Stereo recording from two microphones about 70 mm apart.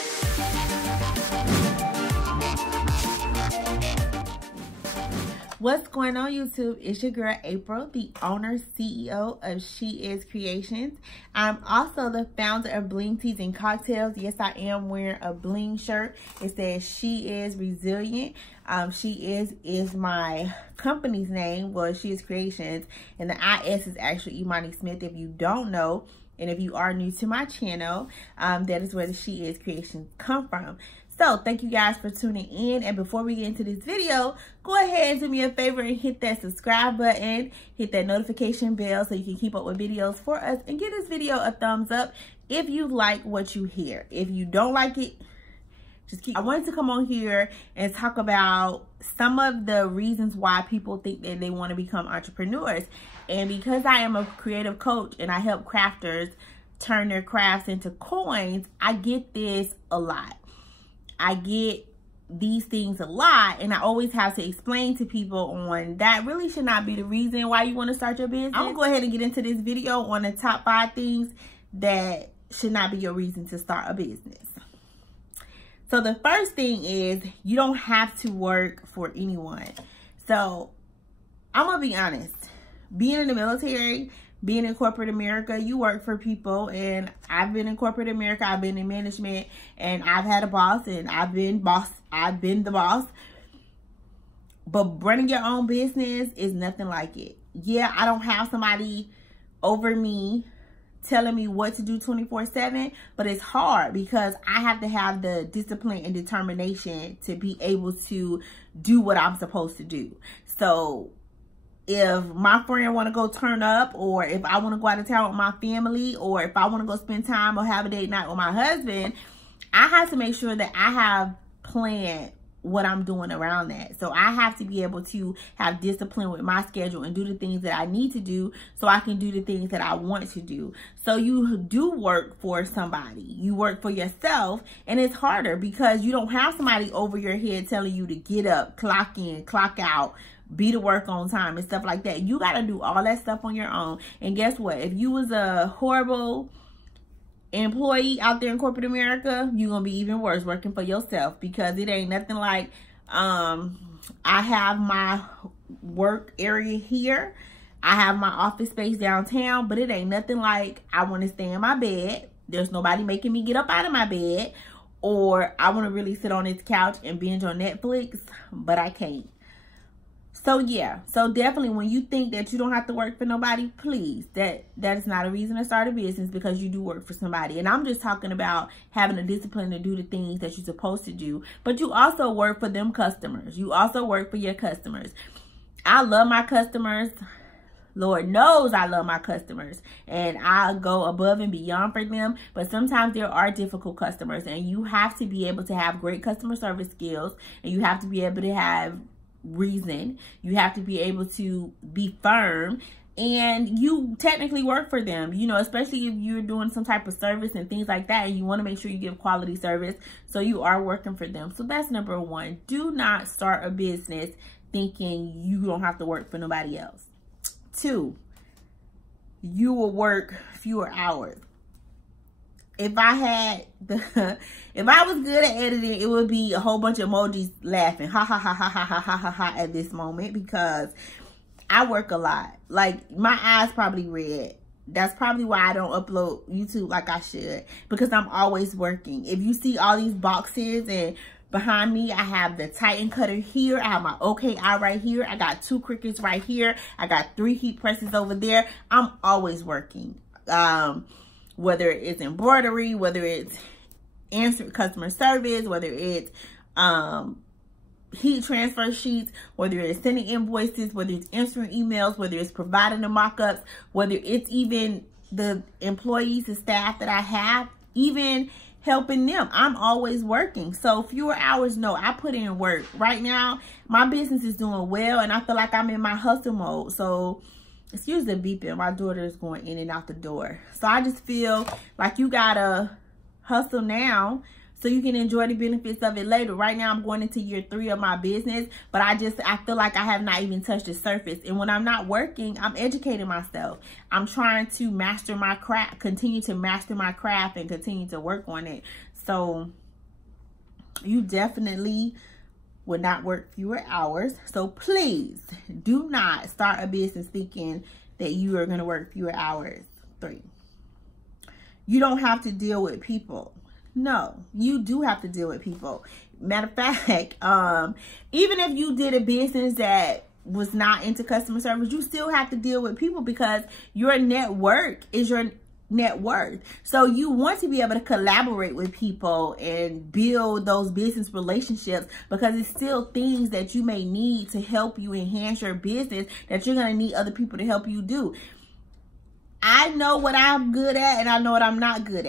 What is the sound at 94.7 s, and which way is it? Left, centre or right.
Speech, left.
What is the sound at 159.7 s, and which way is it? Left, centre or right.
A woman's voice, left.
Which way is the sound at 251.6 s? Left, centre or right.
Left.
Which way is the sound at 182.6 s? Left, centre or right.
Left.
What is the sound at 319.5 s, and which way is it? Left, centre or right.
A woman's voice, left.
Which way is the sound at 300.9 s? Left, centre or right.
Left.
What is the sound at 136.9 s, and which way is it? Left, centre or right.
Speech, left.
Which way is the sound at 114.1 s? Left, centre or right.
Left.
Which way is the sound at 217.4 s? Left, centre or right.
Left.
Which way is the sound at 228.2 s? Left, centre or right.
Left.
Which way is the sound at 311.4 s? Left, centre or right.
Left.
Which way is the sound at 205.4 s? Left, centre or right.
Left.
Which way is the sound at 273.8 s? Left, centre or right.
Left.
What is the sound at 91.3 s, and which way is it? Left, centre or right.
Speech, left.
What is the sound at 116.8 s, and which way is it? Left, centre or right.
A woman's voice, left.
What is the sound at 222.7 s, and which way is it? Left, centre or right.
Speech, left.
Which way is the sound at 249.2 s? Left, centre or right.
Left.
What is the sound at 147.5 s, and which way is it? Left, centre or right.
Speech, left.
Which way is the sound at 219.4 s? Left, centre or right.
Left.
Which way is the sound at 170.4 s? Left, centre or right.
Left.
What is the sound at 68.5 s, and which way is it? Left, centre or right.
A woman's voice, left.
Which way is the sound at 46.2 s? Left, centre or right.
Left.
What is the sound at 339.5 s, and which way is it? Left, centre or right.
A woman's voice, left.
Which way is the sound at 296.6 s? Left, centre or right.
Left.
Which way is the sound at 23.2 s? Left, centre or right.
Left.